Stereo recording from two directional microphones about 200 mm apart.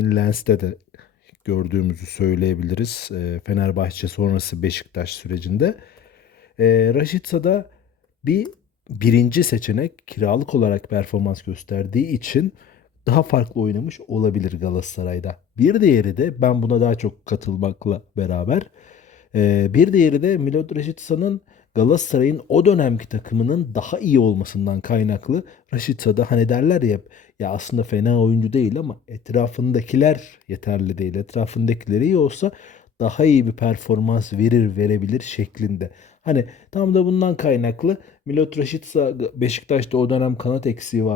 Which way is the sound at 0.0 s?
50° left (ahead or behind).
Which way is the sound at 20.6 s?
35° left (ahead or behind).